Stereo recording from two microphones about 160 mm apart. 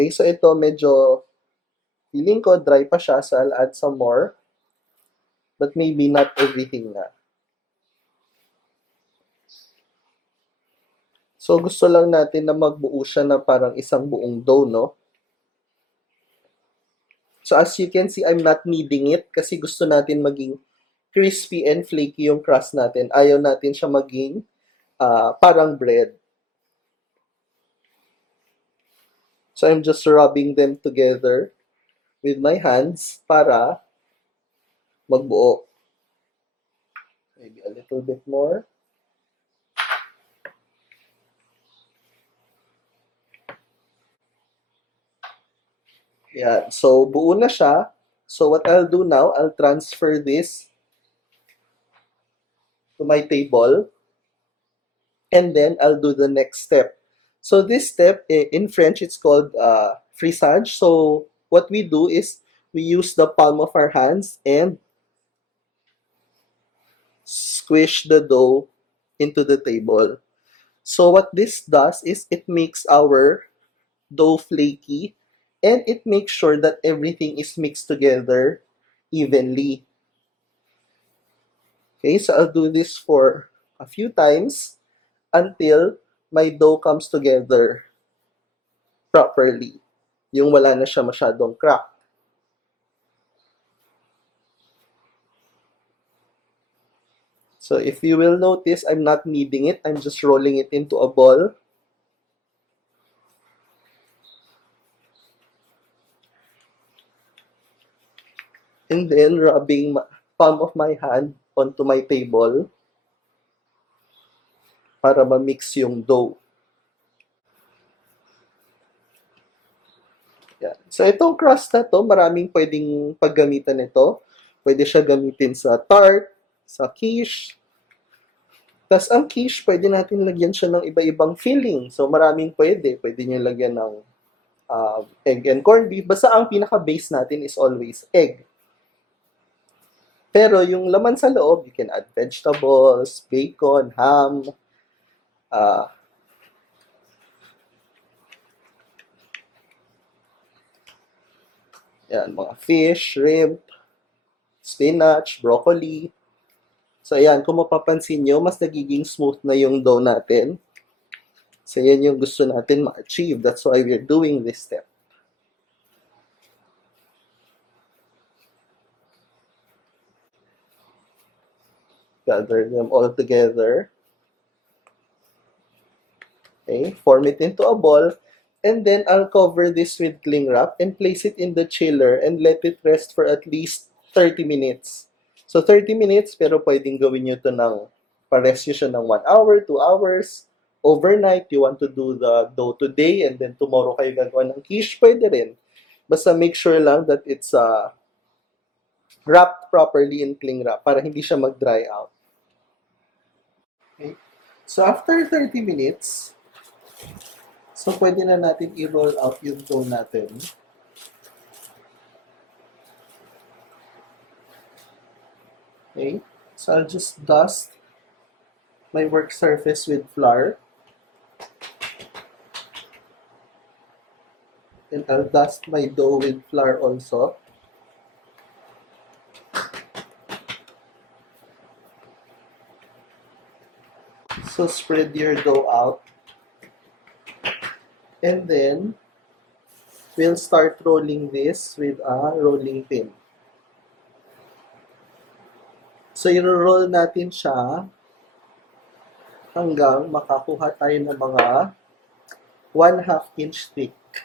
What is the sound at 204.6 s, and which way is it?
Speech, 55° right (ahead or behind).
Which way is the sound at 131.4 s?
15° left (ahead or behind).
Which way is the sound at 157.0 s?
35° left (ahead or behind).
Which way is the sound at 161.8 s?
35° left (ahead or behind).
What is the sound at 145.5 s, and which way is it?
Speech, 40° left (ahead or behind).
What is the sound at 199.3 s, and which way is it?
Speech, 30° left (ahead or behind).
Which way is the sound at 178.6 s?
35° left (ahead or behind).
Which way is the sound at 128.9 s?
35° left (ahead or behind).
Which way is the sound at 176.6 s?
20° left (ahead or behind).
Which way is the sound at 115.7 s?
30° left (ahead or behind).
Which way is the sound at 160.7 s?
5° left (ahead or behind).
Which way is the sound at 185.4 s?
35° left (ahead or behind).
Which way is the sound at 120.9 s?
30° left (ahead or behind).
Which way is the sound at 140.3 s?
25° left (ahead or behind).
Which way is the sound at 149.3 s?
5° left (ahead or behind).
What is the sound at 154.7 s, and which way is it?
Speech, 30° left (ahead or behind).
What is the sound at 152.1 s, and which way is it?
Speech, 30° left (ahead or behind).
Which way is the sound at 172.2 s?
20° left (ahead or behind).